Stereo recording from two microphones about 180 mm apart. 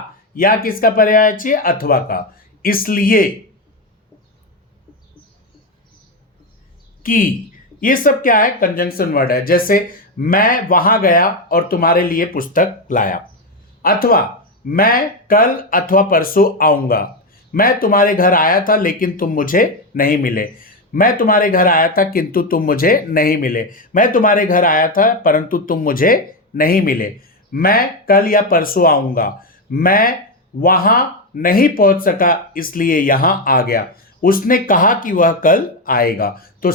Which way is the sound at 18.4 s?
50° left (ahead or behind).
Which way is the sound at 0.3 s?
55° left (ahead or behind).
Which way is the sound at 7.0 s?
50° left (ahead or behind).